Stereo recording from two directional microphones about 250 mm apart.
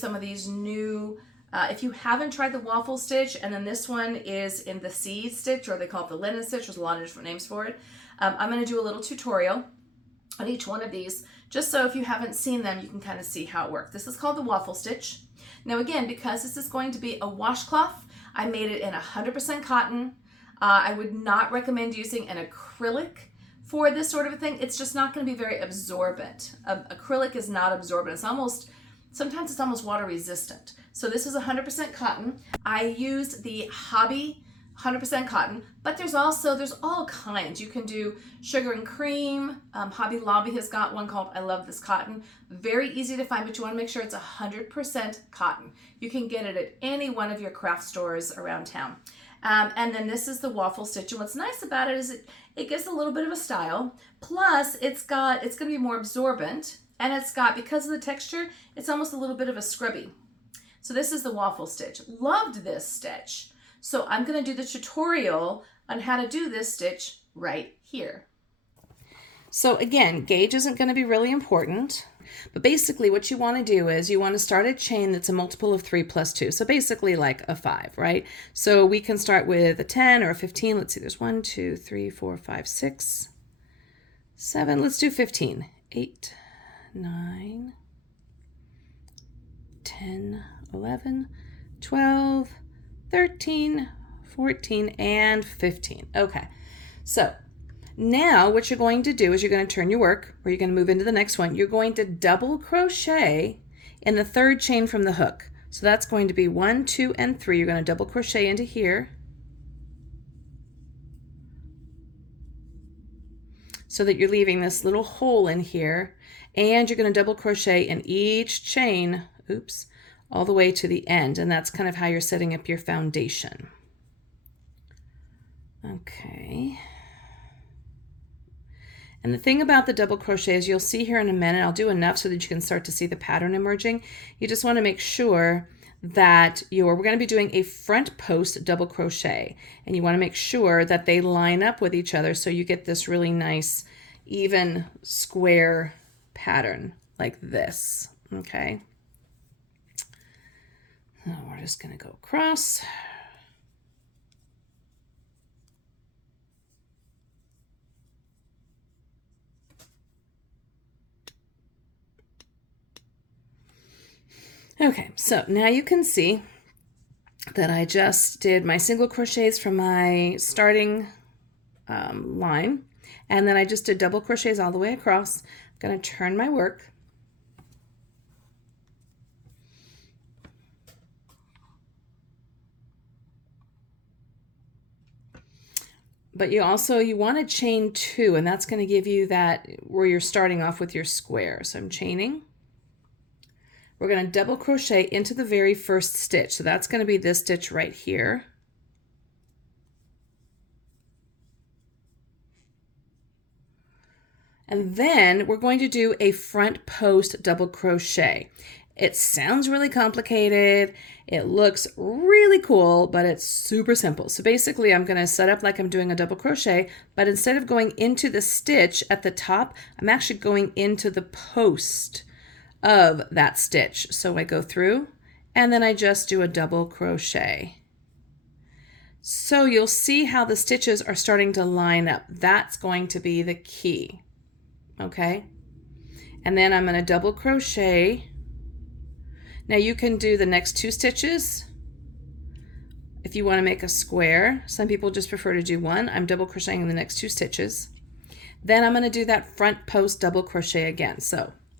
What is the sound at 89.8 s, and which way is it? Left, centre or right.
Speech, left.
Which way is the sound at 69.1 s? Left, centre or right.
Left.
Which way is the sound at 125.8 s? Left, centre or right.
Left.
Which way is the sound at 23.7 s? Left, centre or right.
Centre.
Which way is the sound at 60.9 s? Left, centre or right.
Centre.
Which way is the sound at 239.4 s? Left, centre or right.
Left.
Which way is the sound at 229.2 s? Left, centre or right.
Left.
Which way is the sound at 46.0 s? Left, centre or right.
Centre.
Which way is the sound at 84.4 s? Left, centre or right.
Left.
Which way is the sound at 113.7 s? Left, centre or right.
Left.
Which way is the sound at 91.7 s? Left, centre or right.
Left.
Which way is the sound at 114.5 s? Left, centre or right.
Left.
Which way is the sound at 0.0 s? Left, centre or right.
Centre.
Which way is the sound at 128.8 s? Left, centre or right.
Left.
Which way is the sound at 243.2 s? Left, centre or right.
Left.